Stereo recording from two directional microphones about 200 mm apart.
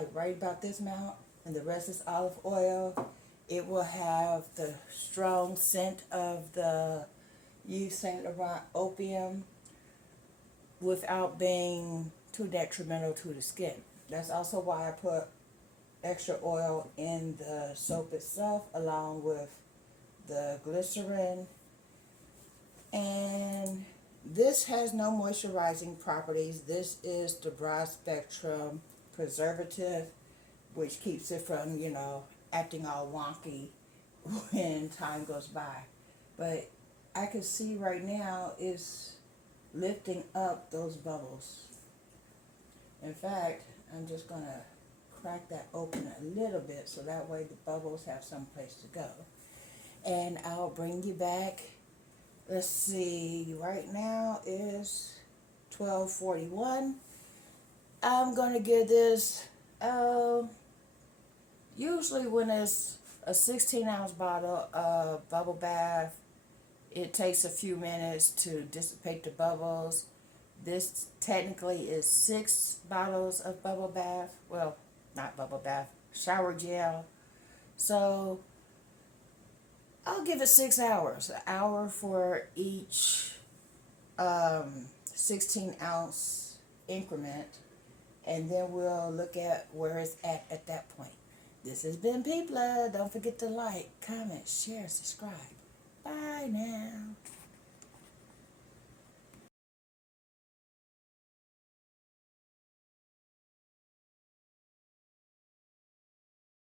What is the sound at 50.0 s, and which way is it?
Speech, 20° left (ahead or behind).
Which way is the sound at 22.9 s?
20° left (ahead or behind).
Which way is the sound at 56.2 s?
20° left (ahead or behind).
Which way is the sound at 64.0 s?
10° left (ahead or behind).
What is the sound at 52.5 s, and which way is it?
Speech, 15° left (ahead or behind).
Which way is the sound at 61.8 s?
15° left (ahead or behind).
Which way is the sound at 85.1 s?
15° left (ahead or behind).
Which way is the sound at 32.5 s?
20° left (ahead or behind).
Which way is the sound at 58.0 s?
15° left (ahead or behind).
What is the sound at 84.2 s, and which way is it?
Speech, 15° left (ahead or behind).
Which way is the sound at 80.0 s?
10° left (ahead or behind).